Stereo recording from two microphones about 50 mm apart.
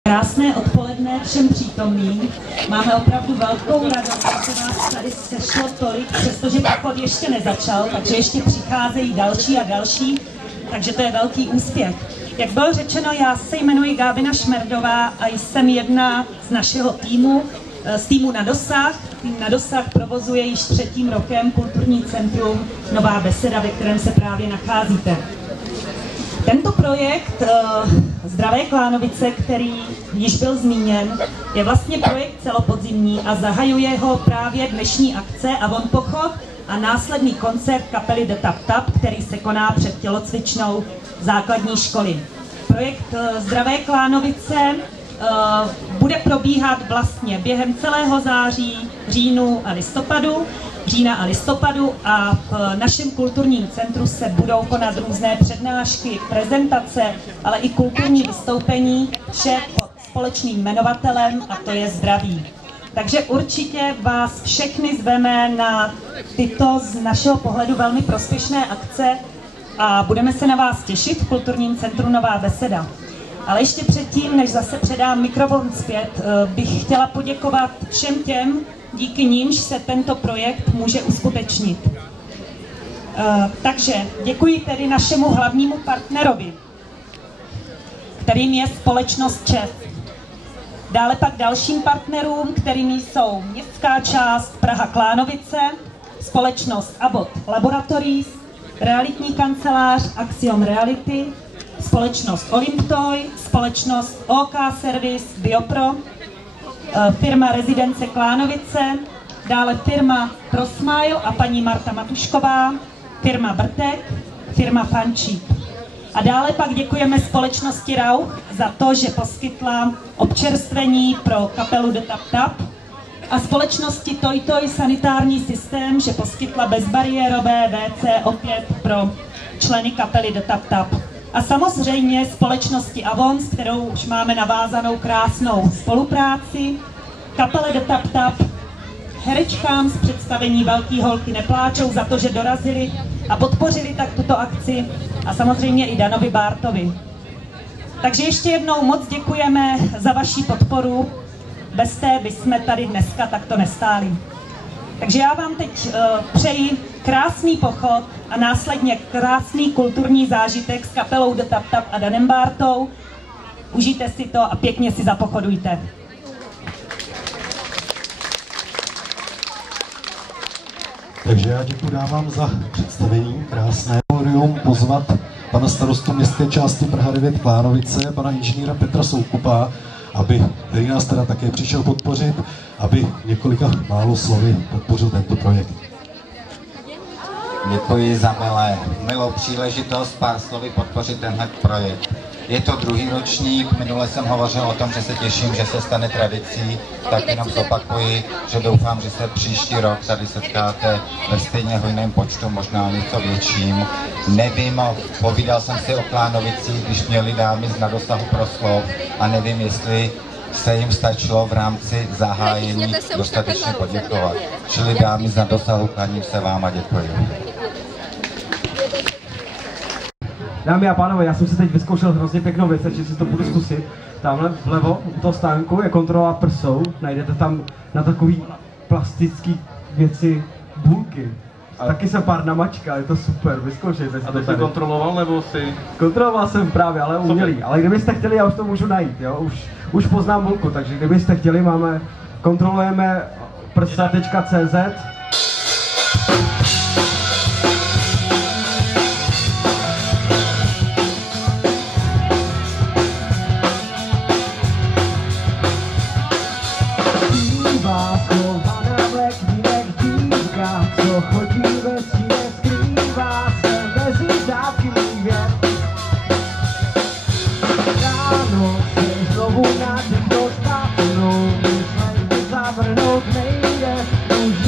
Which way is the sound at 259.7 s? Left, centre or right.
Centre.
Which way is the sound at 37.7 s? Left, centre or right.
Centre.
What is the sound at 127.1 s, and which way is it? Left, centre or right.
A woman's voice, centre.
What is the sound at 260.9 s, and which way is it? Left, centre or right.
Music, left.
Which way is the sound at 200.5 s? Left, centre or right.
Left.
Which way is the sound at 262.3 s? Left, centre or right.
Centre.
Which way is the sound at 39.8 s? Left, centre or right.
Left.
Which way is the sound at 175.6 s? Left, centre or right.
Centre.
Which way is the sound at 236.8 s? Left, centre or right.
Centre.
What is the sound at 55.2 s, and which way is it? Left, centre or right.
Speech, left.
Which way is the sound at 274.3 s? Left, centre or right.
Left.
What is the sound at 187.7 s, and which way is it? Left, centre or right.
Speech, left.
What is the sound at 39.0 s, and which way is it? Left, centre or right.
A woman's voice, centre.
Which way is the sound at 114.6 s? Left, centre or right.
Left.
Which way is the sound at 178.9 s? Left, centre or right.
Left.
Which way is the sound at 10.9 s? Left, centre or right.
Left.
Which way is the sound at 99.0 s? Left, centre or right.
Left.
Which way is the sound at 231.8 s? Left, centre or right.
Centre.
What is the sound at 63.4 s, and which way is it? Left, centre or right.
Speech, left.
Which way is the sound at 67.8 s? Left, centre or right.
Left.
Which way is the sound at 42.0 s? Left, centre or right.
Centre.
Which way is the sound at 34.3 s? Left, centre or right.
Centre.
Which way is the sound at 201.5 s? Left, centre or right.
Left.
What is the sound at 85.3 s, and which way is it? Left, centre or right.
A woman's voice, left.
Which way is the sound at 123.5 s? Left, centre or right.
Left.